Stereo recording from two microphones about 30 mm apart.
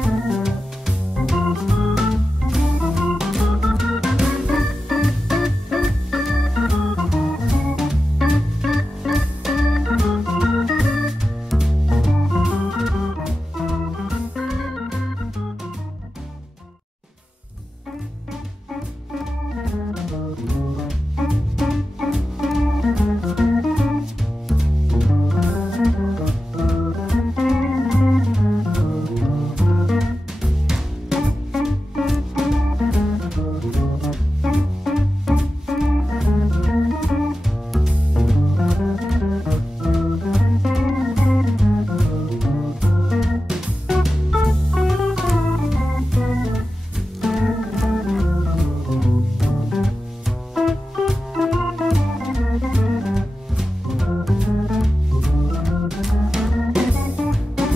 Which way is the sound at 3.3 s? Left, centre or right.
Centre.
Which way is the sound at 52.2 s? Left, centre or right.
Centre.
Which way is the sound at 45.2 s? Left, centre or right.
Centre.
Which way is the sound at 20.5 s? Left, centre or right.
Centre.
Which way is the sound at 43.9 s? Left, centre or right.
Right.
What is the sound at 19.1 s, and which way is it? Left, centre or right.
Music, centre.